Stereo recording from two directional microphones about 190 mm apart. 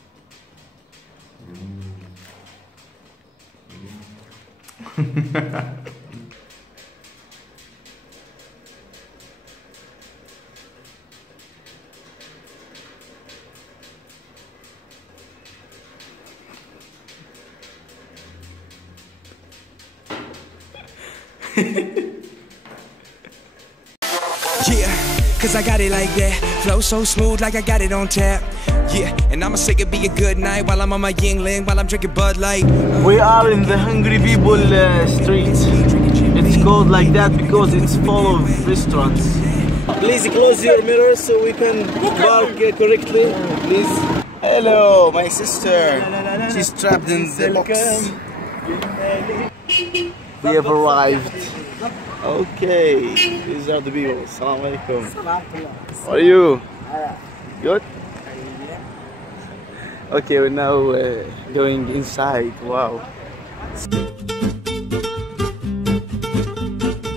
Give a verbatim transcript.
Yeah, cause I got it like that. Flow so smooth like I got it on tap. Yeah, and I'ma say it be a good night while I'm on my Yingling, while I'm drinking Bud Light. We are in the Hungry People uh, street. It's called like that because it's full of restaurants. Please close your mirror so we can park correctly, please. Hello, my sister. She's trapped in the box. We have arrived. Okay, these are the people. Assalamu alaikum. How are you? Good? Okay, we're now uh, going inside. Wow.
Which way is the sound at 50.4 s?
20° right (ahead or behind).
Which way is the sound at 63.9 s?
Centre (ahead or behind).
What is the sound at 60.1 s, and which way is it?
Speech, 15° right (ahead or behind).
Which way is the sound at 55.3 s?
30° left (ahead or behind).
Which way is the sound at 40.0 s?
40° left (ahead or behind).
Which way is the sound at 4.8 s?
5° right (ahead or behind).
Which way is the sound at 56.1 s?
Centre (ahead or behind).